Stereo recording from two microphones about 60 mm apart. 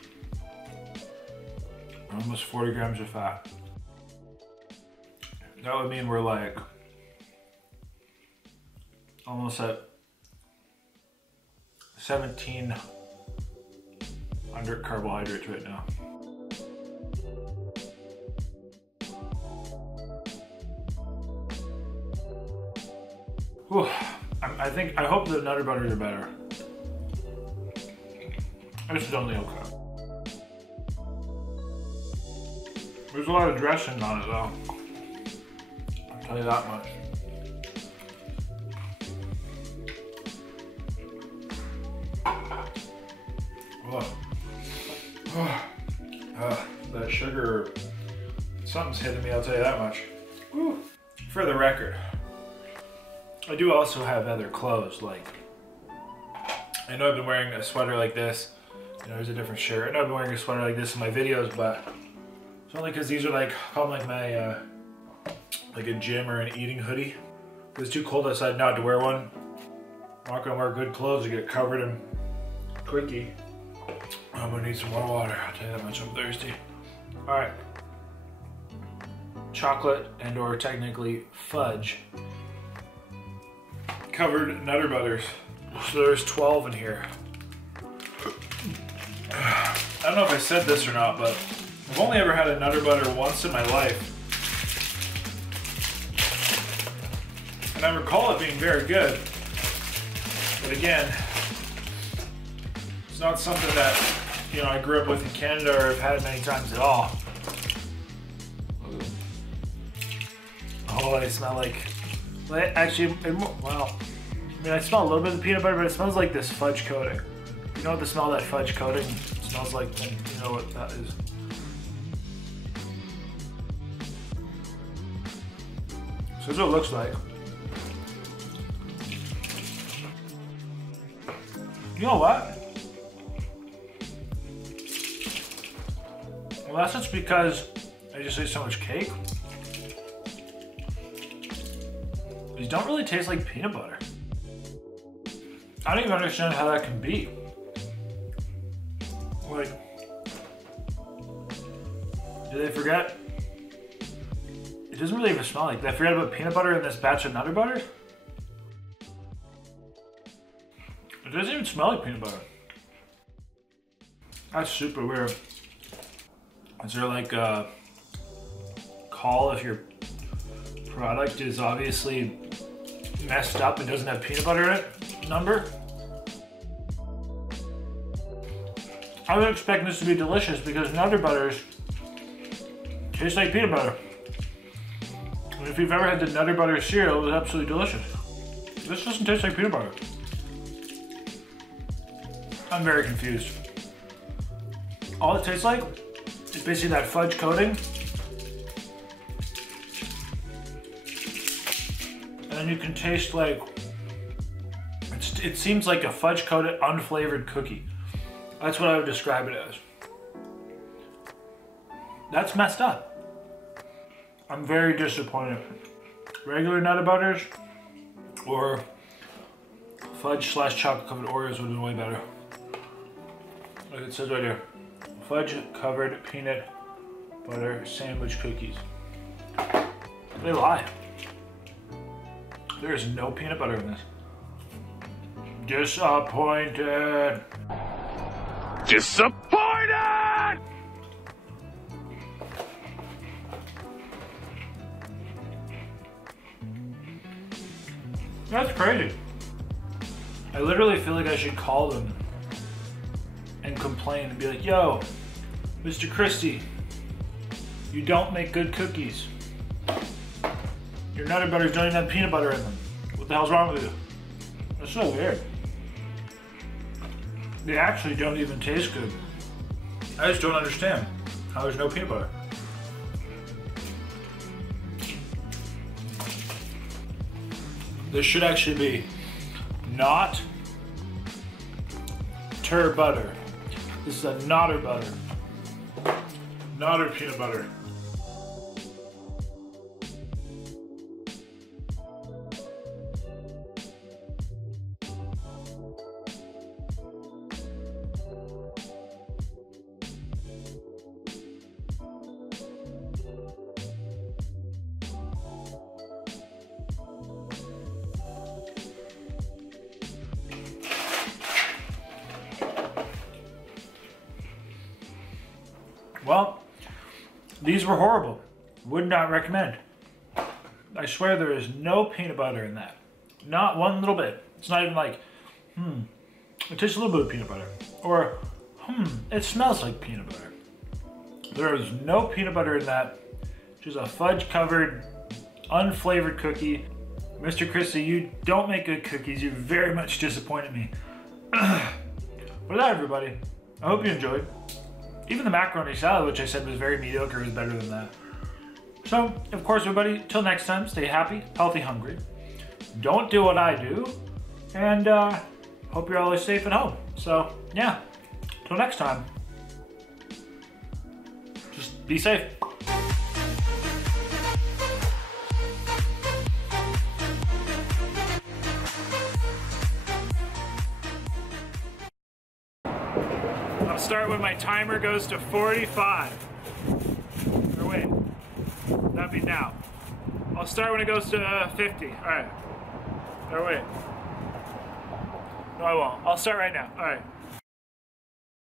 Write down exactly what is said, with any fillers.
Almost forty grams of fat. That would mean we're like almost at seventeen hundred carbohydrates right now. Whew. I think, I hope the Nutter Butters are better. This is only okay. There's a lot of dressing on it though. I'll tell you that much. Oh. Oh. Uh, that sugar, something's hitting me, I'll tell you that much. Whew. For the record, I do also have other clothes, like, I know I've been wearing a sweater like this, you know, there's a different shirt. I know I've been wearing a sweater like this in my videos, but it's only because these are like, called like my, uh, like a gym or an eating hoodie. If it's too cold outside not to wear one, I'm not gonna wear good clothes to get covered in Twinkie. I'm gonna need some more water, I'll tell you that much, I'm thirsty. All right, chocolate and or technically fudge covered Nutter Butters. So there's twelve in here. I don't know if I said this or not, but I've only ever had a Nutter Butter once in my life. And I recall it being very good. But again, it's not something that, you know, I grew up with in Canada or have had many times at all. Oh, I smell like, actually, it, well, I mean, I smell a little bit of the peanut butter, but it smells like this fudge coating. You know what the smell of that fudge coating smells like? Then you know what that is. So this is what it looks like. You know what? Unless it's because I just ate so much cake. These don't really taste like peanut butter. I don't even understand how that can be. Like, did they forget? It doesn't really even smell like that. Did I forget about peanut butter in this batch of Nutter Butters? It doesn't even smell like peanut butter. That's super weird. Is there like a call if your product is obviously messed up and doesn't have peanut butter in it number? I would expect this to be delicious because Nutter Butters taste like peanut butter. And if you've ever had the Nutter Butter cereal, it's absolutely delicious. This doesn't taste like peanut butter. I'm very confused. All it tastes like is basically that fudge coating. And then you can taste like, it's, it seems like a fudge coated unflavored cookie. That's what I would describe it as. That's messed up. I'm very disappointed. Regular Nutter Butters or fudge slash chocolate covered Oreos would have been way better. Like it says right here. Fudge covered peanut butter sandwich cookies. They lie. There is no peanut butter in this. Disappointed. Disappointed! That's crazy. I literally feel like I should call them and complain and be like, yo, Mister Christie, you don't make good cookies. Your Nutter Butters don't even have peanut butter in them. What the hell's wrong with you? That's so weird. They actually don't even taste good. I just don't understand how there's no peanut butter. This should actually be not tur butter. This is a Nutter Butter. Nutter peanut butter. Well, these were horrible. Would not recommend. I swear there is no peanut butter in that. Not one little bit. It's not even like, hmm, it tastes a little bit of peanut butter. Or, hmm, it smells like peanut butter. There is no peanut butter in that. Just a fudge-covered, unflavored cookie. Mister Christie, you don't make good cookies. You very much disappointed me. With that, everybody, I hope you enjoyed. Even the macaroni salad, which I said was very mediocre, is better than that. So, of course, everybody, till next time, stay happy, healthy, hungry. Don't do what I do. And uh, hope you're always safe at home. So, yeah, till next time. Just be safe. Start when my timer goes to forty-five. Or wait, that'd be now. I'll start when it goes to fifty. All right. Or wait. No, I won't. I'll start right now. All right.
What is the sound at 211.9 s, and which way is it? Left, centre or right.
Speech, centre.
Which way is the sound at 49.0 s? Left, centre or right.
Centre.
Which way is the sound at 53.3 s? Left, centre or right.
Centre.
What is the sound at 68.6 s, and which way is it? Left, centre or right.
Speech, centre.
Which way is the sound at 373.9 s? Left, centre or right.
Centre.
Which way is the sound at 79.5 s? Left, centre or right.
Centre.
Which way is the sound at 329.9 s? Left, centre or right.
Centre.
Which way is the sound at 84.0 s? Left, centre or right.
Centre.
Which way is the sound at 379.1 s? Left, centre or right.
Centre.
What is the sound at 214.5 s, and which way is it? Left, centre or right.
Speech, centre.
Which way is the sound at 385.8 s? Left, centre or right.
Centre.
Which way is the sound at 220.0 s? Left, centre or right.
Centre.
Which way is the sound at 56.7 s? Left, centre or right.
Centre.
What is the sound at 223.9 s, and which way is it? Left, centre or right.
Speech, centre.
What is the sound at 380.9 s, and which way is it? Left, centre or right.
Speech, centre.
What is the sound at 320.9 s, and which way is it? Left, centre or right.
Speech, centre.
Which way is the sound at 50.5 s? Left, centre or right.
Centre.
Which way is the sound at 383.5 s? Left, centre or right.
Centre.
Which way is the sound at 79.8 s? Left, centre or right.
Centre.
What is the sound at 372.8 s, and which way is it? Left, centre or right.
Vehicle, right.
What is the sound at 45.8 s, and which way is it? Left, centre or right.
Speech, centre.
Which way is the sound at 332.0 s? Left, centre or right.
Centre.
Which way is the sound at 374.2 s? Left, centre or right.
Centre.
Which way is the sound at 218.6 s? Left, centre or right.
Centre.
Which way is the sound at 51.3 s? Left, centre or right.
Centre.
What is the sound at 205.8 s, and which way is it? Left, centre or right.
Speech, centre.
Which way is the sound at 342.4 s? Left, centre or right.
Centre.